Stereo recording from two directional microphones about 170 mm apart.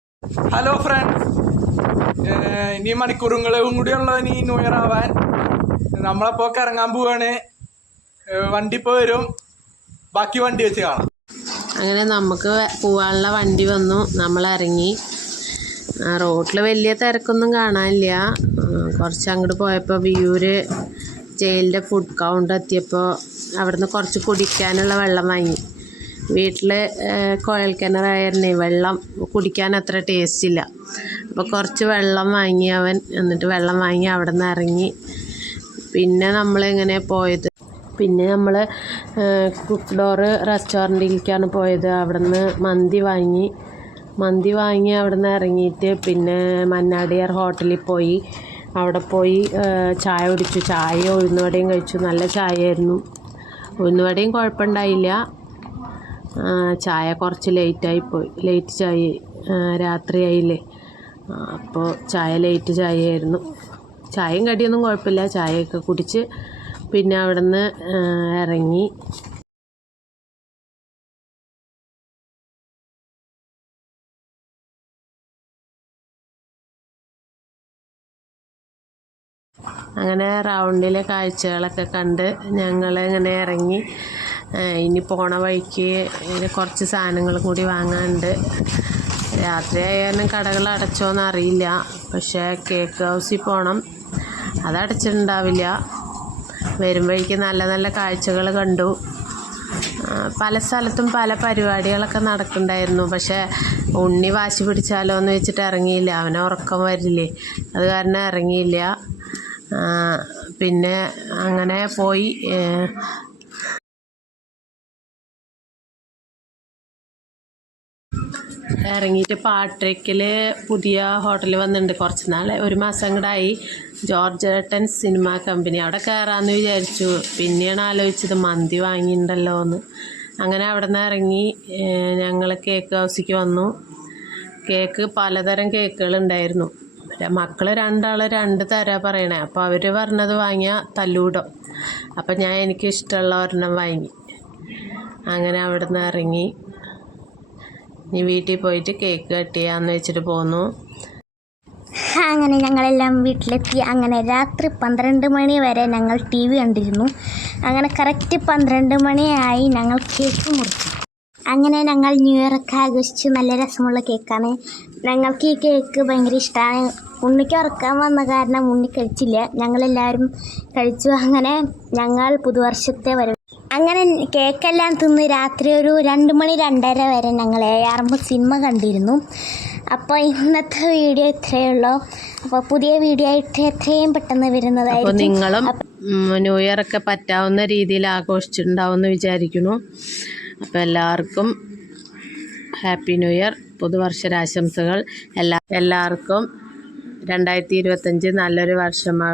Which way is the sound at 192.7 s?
5° left (ahead or behind).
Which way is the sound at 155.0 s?
Centre (ahead or behind).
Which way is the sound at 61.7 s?
15° left (ahead or behind).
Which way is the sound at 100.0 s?
20° right (ahead or behind).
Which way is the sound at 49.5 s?
25° left (ahead or behind).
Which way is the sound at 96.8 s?
20° right (ahead or behind).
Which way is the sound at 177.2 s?
15° left (ahead or behind).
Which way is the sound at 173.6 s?
5° left (ahead or behind).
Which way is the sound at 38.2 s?
30° left (ahead or behind).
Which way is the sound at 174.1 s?
20° left (ahead or behind).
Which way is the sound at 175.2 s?
20° left (ahead or behind).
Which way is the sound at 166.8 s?
20° left (ahead or behind).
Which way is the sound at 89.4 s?
20° right (ahead or behind).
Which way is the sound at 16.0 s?
15° right (ahead or behind).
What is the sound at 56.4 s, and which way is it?
Speech, 25° left (ahead or behind).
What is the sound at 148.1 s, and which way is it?
Speech, 25° right (ahead or behind).